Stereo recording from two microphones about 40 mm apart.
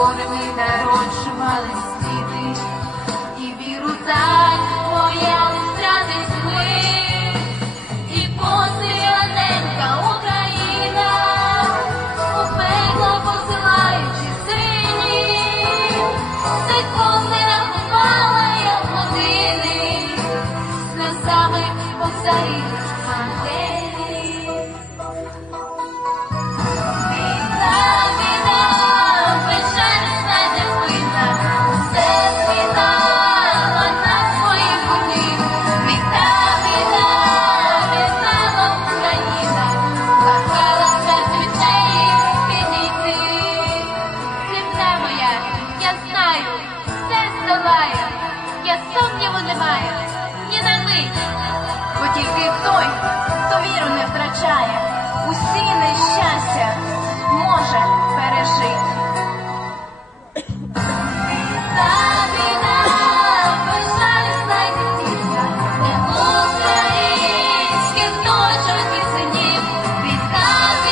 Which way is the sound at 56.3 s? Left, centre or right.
Centre.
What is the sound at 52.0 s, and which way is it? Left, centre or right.
Music, centre.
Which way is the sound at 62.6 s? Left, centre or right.
Centre.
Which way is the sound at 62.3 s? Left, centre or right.
Centre.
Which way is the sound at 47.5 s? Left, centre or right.
Centre.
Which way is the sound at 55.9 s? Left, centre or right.
Right.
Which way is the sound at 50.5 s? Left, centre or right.
Centre.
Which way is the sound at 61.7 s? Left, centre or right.
Centre.